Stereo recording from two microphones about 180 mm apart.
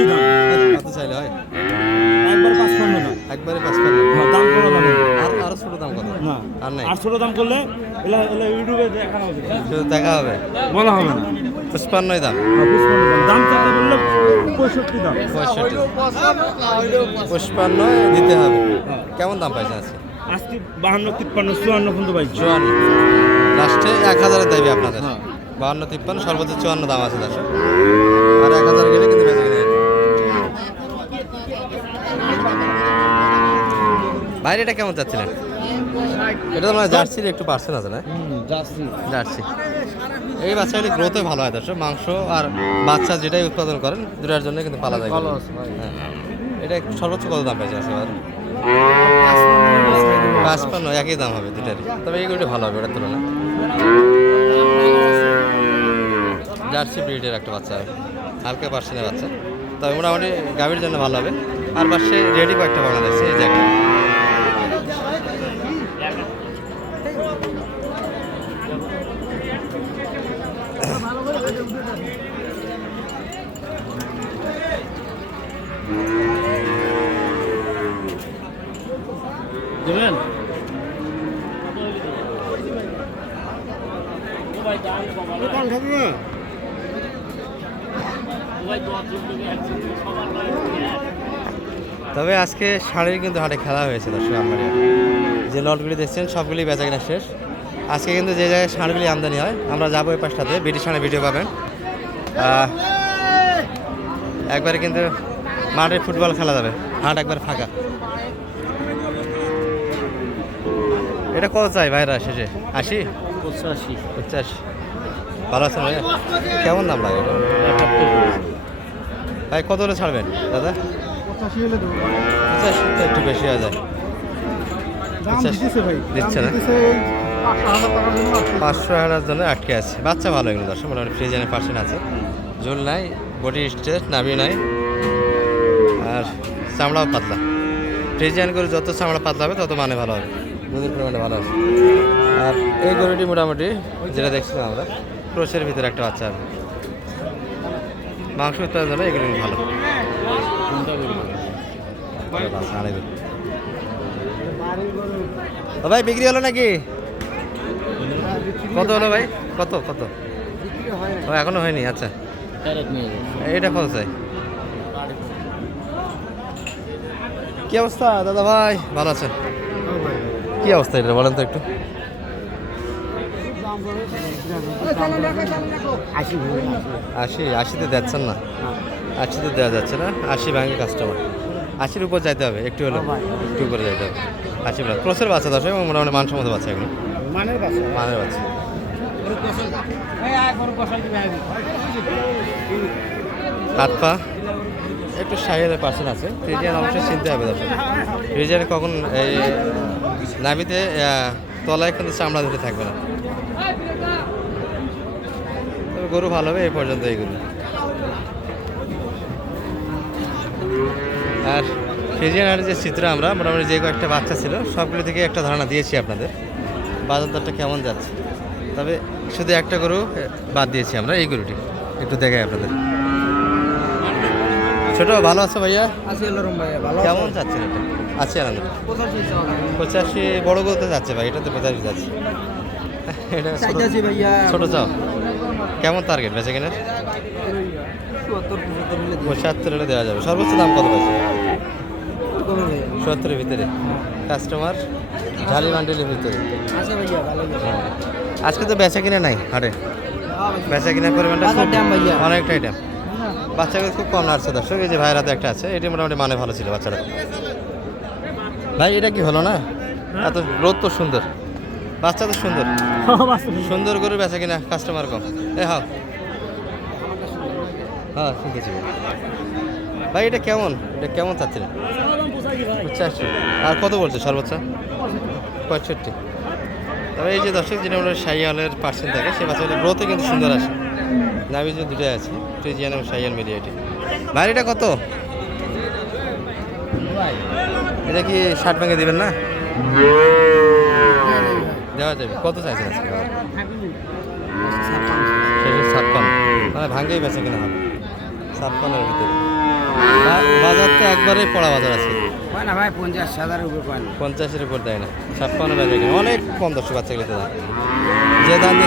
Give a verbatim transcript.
কত চাইলে হয়? একবার পাঁচ পান্ন না, একবারে পাঁচ পান্ন দাম করা যাবে। আর আর ছোট দাম কত? না আর নাই, আর ছোট দাম করলে এলা এলা ইউটিউবে দেখানো হবে, শুধু দেখা হবে, বলা হবে না। পঁচপান্নই দাম, পঁচপান্ন দাম, দাম চাইতে বললে পঁয়ষট্টি দাম, পঁয়ষট্টি পঁচপান্ন দিতে হবে। কেমন দাম পাইছে আজকে? আজকে বাহান্ন তিপ্পান্ন চুয়ান্ন পর্যন্ত পাইছে, চুয়ান্ন লাস্টে এক হাজারের দেবে আপনাদের। বাহান্ন তিপ্পান্ন সর্বোচ্চ চুয়ান্ন দাম আছে দর্শক, আর এক হাজার গেলে কিন্তু বেঁচে গেলে। বাইরে এটা কেমন চাচ্ছিলেন? এটা তো মানে জার্সির একটু পার্সেন্ট আছে না? জার্সি জার্সি এই বাচ্চাগুলি গ্রোথে ভালো হয় দর্শক, মাংস আর বাচ্চা যেটাই উৎপাদন করেন দুটার জন্য কিন্তু পালা যায়। হ্যাঁ, এটা সর্বোচ্চ কত দাম পাইছে আছে? পাঁচপান্ন একই দাম হবে দুটারই, তবে এইগুলো ভালো হবে ওটার তুলনায়। জার্সি ব্রিডের একটা বাচ্চা হবে, হালকা পার্সেন্টের বাচ্চা, তবে মোটামুটি গাভীর জন্য ভালো হবে। আর পাশে রেডি কয়েকটা বাংলাদেশ, এই যে একটা দেবেন তবে আজকে ষাঁড়ের কিন্তু হাটে খেলা হয়েছে দর্শক। আমবাড়ি যে লটগুলি দেখছেন সবগুলি বেচা কেনা শেষ। আজকে কিন্তু যে জায়গায় ষাঁড়গুলি আমদানি হয় আমরা যাবো ওই পাশটাতে, বিটি ষাঁড়ের ভিডিও পাবেন। একবারে কিন্তু মাঠে ফুটবল খেলা যাবে, হাট একবার ফাঁকা। এটা কত চাই ভাইরা শেষে? আশি পঁচাশি পঁচাশি ভালো আছেন ভাই? কেমন দাম লাগে ভাই? কত হলে ছাড়বেন দাদা? পঁচাশি হলে পঁচাশি তো একটু বেশি হয়ে যায়। দিচ্ছে না, পাঁচশো হাজার জন্য আটকে আছে। বাচ্চা ভালো এগুলো দর্শক, মোটামুটি ফ্রিজেনের পার্সেন্ট আছে, ঝোল নাই, বডি স্ট্রেট নাভি নাই, আর চামড়াও পাতলা। ফ্রিজিয়ান করে যত চামড়া পাতলা হবে তত মানে ভালো হবে, দুধের পরিমাণটা ভালো আছে। আর এই গরুটি মোটামুটি যেটা দেখছিলাম আমরা ক্রোশের ভিতরে একটা বাচ্চা হবে, মাংস উৎপাদন জন্য এগুলো ভালো। ভাই বিক্রি হলো নাকি? কত হলো ভাই? কত কত ও এখনো হয়নি? আচ্ছা, এটা কত চাই? কি অবস্থা দাদা ভাই, ভালো আছেন? কি অবস্থা এটা বলেন তো একটু। আশি আশিতে যাচ্ছেন না? আশিতে দেওয়া যাচ্ছে না, আশি ভাঙে কাস্টমার। আশির উপর যাইতে হবে, একটু হলে একটু উপরে যাইতে হবে। আশি প্লাস ক্রসের বাচ্চা দশ এবং মোটামুটি মানসম্মত বাচ্চা এগুলো, মানের বাচ্চা মানের বাচ্চা। হাত পা একটু সাইডের পার্সেন্ট আছে। ফ্রিজিয়ান অবশ্যই চিনতে হবে দর্শক। ফ্রিজিয়ানে কখন এই নাভিতে তলায় কিন্তু চামড়া ধরে থাকবে না। তবে গরু ভালো হবে এই পর্যন্ত এইগুলো। আর ফ্রিজিয়ানের যে চিত্র আমরা মোটামুটি যে কয়েকটা বাচ্চা ছিল সবগুলো থেকে একটা ধারণা দিয়েছি আপনাদের বাজার দরটা কেমন যাচ্ছে। তবে শুধু একটা গরু বাদ দিয়েছি আমরা, এই গরুটি একটু দেখাই আপনাদের। ছোট ভালো আছে ভাইয়া? কেমন যাচ্ছেন এটা? আছে আনন্দ পঁচাশি বড় গরুতে যাচ্ছে ভাই, এটা তো পঁচাশি যাচ্ছে। এটা ছোট চাও কেমন টার্গেট বেচে কিনা? পঁচাত্তর হলে দেওয়া যাবে। সর্বোচ্চ দাম কত পাচ্ছে? সত্তরের ভিতরে। কাস্টমার ঝালি মান্ডিলের ভিতরে। আজকে তো বেচা কিনা নাই হাটে? বেচা কিনার পরিমাণটা অনেকটা আইটেম। বাচ্চাগুলো খুব কম নাড়ছে দর্শক। এই যে ভাইয়ের হাতে একটা আছে, এটি মোটামুটি মানে ভালো ছিল বাচ্চারা। ভাই এটা কি হলো না? এত রোদ তো সুন্দর, বাচ্চা তো সুন্দর সুন্দর করে বেচা কিনা, কাস্টমার কম। এ হ্যাঁ হ্যাঁ ঠিক আছে ভাই। এটা কেমন, এটা কেমন চাচ্ছিলেন? পঁচাশি। আর কত বলছে সর্বোচ্চ? পঁয়ষট্টি। তবে এই যে দর্শক যেটা আমরা শাইওয়ালের পার্সেন্ট থাকে সে বাচ্চাগুলো গ্রোথে কিন্তু সুন্দর আসে। নাভি যে দুটোই আছে ফ্রিজিয়ান এবং শাইওয়াল মিডিয়াটি। ভাই এটা কত? এটা কি ষাট ভাঙে দেবেন না? দেওয়া যাবে। কত চাইছেন আজকে? ছাপ্পান্ন। মানে ভাঙেই বেচা কিনা হবে ছাপ্পান্নের ভিতরে। বাজার তো একবারেই পড়া বাজার আছে না ভাই, পঞ্চাশ হাজারের উপর পঞ্চাশের উপর দেয় না। ছাপ্পান্ন বেচা কিনা অনেক কম দর্শক বাচ্চাগুলোতে দাম। যে দাম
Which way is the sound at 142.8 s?
10° left (ahead or behind).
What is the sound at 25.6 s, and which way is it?
Speech, centre (ahead or behind).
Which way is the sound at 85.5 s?
60° right (ahead or behind).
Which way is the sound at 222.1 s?
15° left (ahead or behind).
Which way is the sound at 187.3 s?
50° right (ahead or behind).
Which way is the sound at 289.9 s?
40° right (ahead or behind).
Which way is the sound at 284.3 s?
Centre (ahead or behind).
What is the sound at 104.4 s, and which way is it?
A man's voice, 5° left (ahead or behind).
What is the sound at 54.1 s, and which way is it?
Livestock, 30° right (ahead or behind).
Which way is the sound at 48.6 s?
35° left (ahead or behind).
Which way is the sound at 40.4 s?
Centre (ahead or behind).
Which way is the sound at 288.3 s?
10° left (ahead or behind).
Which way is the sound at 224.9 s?
10° left (ahead or behind).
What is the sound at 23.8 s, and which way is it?
Cattle, centre (ahead or behind).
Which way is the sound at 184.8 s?
5° left (ahead or behind).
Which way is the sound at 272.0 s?
65° right (ahead or behind).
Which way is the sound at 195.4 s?
5° left (ahead or behind).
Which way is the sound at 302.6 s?
10° left (ahead or behind).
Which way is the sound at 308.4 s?
5° left (ahead or behind).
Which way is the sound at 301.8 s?
45° right (ahead or behind).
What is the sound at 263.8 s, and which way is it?
Speech, centre (ahead or behind).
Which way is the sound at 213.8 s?
10° left (ahead or behind).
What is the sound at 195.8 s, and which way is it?
Speech, 10° right (ahead or behind).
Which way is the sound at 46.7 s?
Centre (ahead or behind).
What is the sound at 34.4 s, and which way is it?
Speech, centre (ahead or behind).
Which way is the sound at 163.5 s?
10° left (ahead or behind).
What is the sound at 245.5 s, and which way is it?
A man's voice, 20° left (ahead or behind).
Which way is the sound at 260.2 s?
5° left (ahead or behind).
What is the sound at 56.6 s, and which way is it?
Speech, 5° left (ahead or behind).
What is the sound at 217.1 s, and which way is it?
Speech, 5° left (ahead or behind).